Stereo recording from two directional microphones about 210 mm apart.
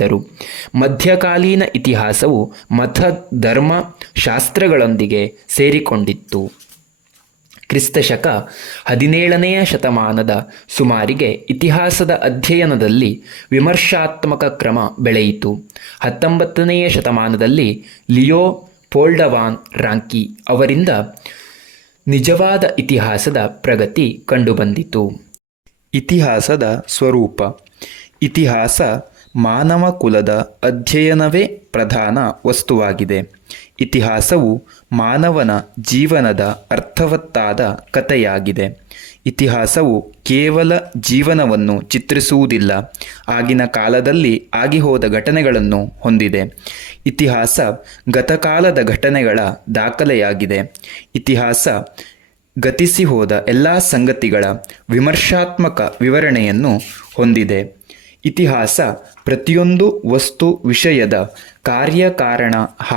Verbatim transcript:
ಇದ್ದರು. ಮಧ್ಯಕಾಲೀನ ಇತಿಹಾಸವು ಮತ, ಧರ್ಮ, ಶಾಸ್ತ್ರಗಳೊಂದಿಗೆ ಸೇರಿಕೊಂಡಿತ್ತು. ಕ್ರಿಸ್ತಶಕ ಹದಿನೇಳನೆಯ ಶತಮಾನದ ಸುಮಾರಿಗೆ ಇತಿಹಾಸದ ಅಧ್ಯಯನದಲ್ಲಿ ವಿಮರ್ಶಾತ್ಮಕ ಕ್ರಮ ಬೆಳೆಯಿತು. ಹತ್ತೊಂಬತ್ತನೆಯ ಶತಮಾನದಲ್ಲಿ ಲಿಯೋ ಪೋಲ್ಡವಾನ್ ರಾಂಕಿ ಅವರಿಂದ ನಿಜವಾದ ಇತಿಹಾಸದ ಪ್ರಗತಿ ಕಂಡುಬಂದಿತು. ಇತಿಹಾಸದ ಸ್ವರೂಪ. ಇತಿಹಾಸ ಮಾನವ ಕುಲದ ಅಧ್ಯಯನವೇ ಪ್ರಧಾನ ವಸ್ತುವಾಗಿದೆ. ಇತಿಹಾಸವು ಮಾನವನ ಜೀವನದ ಅರ್ಥವತ್ತಾದ ಕಥೆಯಾಗಿದೆ. ಇತಿಹಾಸವು ಕೇವಲ ಜೀವನವನ್ನು ಚಿತ್ರಿಸುವುದಿಲ್ಲ, ಆಗಿನ ಕಾಲದಲ್ಲಿ ಆಗಿಹೋದ ಘಟನೆಗಳನ್ನು ಹೊಂದಿದೆ. ಇತಿಹಾಸ ಗತಕಾಲದ ಘಟನೆಗಳ ದಾಖಲೆಯಾಗಿದೆ. ಇತಿಹಾಸ ಗತಿಸಿ ಹೋದ ಎಲ್ಲ ಸಂಗತಿಗಳ ವಿಮರ್ಶಾತ್ಮಕ ವಿವರಣೆಯನ್ನು ಹೊಂದಿದೆ. ಇತಿಹಾಸ ಪ್ರತಿಯೊಂದು ವಸ್ತು ವಿಷಯದ ಕಾರ್ಯಕಾರಣ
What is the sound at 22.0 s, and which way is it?
Speech, 45° right (ahead or behind).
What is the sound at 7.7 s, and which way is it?
Speech, 45° right (ahead or behind).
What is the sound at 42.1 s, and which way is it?
Speech, 50° right (ahead or behind).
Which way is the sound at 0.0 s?
50° right (ahead or behind).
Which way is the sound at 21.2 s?
45° right (ahead or behind).